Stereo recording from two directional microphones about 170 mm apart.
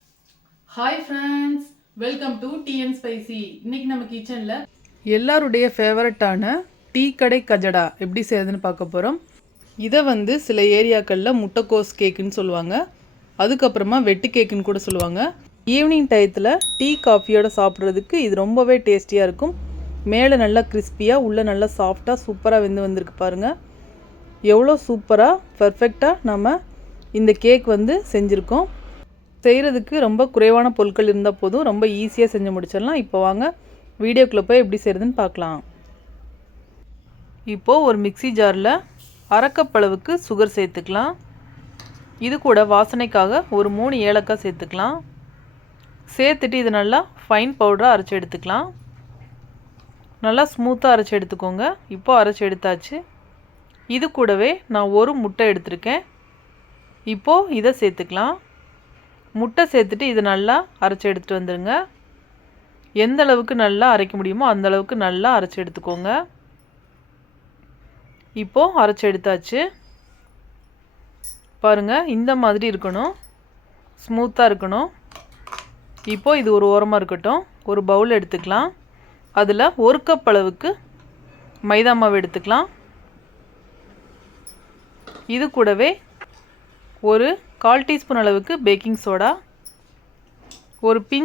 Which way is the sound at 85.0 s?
Centre (ahead or behind).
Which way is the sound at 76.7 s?
Centre (ahead or behind).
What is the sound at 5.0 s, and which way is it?
A woman's voice, 15° left (ahead or behind).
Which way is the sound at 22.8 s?
15° left (ahead or behind).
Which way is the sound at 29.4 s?
10° left (ahead or behind).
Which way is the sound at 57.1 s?
5° right (ahead or behind).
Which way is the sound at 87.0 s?
Centre (ahead or behind).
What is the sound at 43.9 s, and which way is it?
Speech, centre (ahead or behind).